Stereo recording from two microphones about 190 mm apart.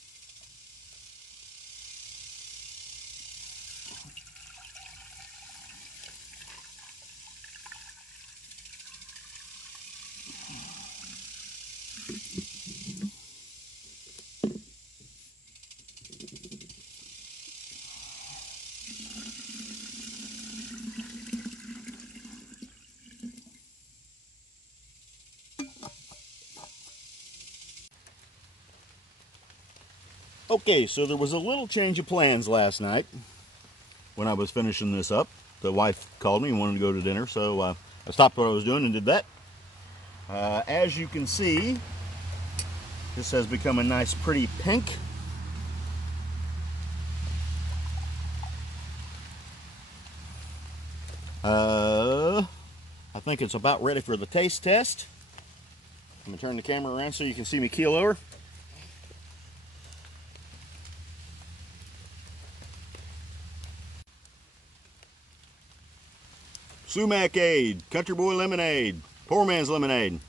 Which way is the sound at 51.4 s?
20° left (ahead or behind).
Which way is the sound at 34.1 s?
15° left (ahead or behind).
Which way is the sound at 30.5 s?
30° left (ahead or behind).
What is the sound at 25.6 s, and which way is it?
Stir, 30° left (ahead or behind).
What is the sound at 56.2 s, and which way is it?
Speech, 25° left (ahead or behind).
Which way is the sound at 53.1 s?
35° left (ahead or behind).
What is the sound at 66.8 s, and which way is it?
Speech, 5° right (ahead or behind).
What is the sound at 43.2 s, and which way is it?
Speech, 15° left (ahead or behind).